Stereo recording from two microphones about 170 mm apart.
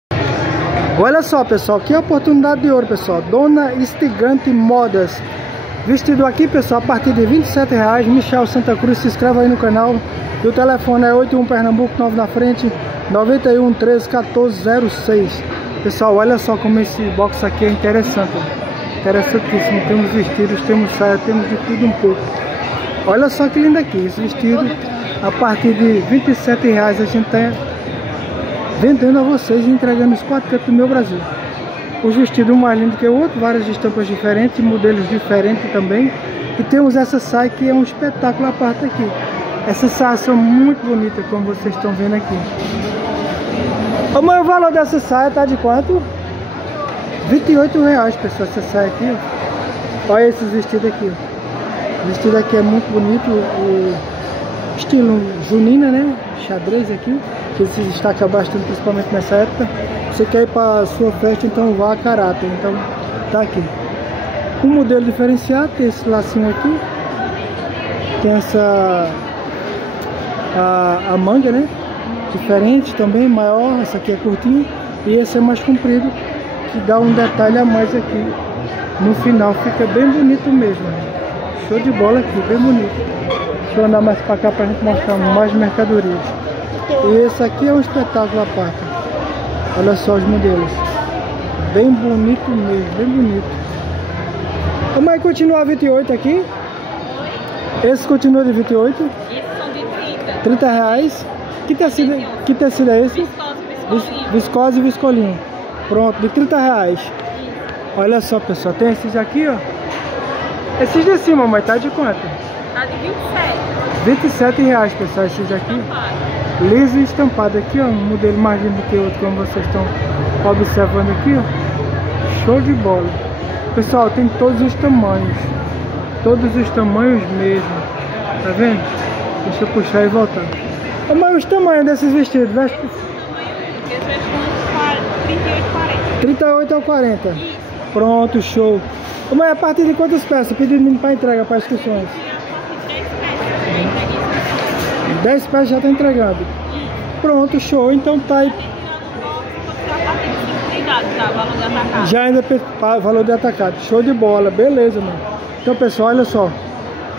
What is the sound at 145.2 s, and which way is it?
Speech, 65° right (ahead or behind).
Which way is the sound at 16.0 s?
15° right (ahead or behind).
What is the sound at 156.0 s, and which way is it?
Speech, 20° right (ahead or behind).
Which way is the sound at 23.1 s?
20° right (ahead or behind).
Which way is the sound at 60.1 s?
35° right (ahead or behind).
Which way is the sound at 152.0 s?
45° right (ahead or behind).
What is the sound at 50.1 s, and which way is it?
Speech, 10° right (ahead or behind).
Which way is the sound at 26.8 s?
15° right (ahead or behind).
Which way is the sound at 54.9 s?
30° right (ahead or behind).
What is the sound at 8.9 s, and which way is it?
Speech, 25° right (ahead or behind).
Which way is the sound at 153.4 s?
25° right (ahead or behind).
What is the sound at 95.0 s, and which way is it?
Speech, 55° right (ahead or behind).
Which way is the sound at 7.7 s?
10° right (ahead or behind).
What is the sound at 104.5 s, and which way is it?
Speech, 35° right (ahead or behind).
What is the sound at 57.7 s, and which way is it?
Speech, 25° right (ahead or behind).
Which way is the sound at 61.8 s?
25° right (ahead or behind).